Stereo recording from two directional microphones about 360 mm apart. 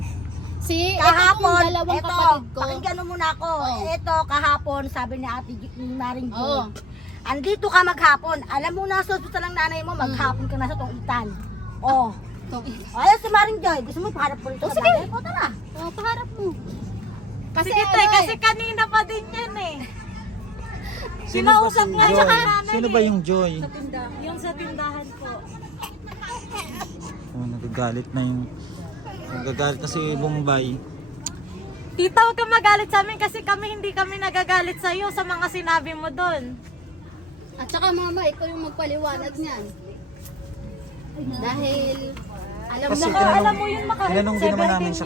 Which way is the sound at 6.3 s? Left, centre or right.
Centre.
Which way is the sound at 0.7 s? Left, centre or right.
Centre.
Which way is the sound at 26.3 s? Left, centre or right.
Centre.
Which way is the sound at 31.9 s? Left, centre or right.
Centre.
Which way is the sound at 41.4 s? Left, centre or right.
Right.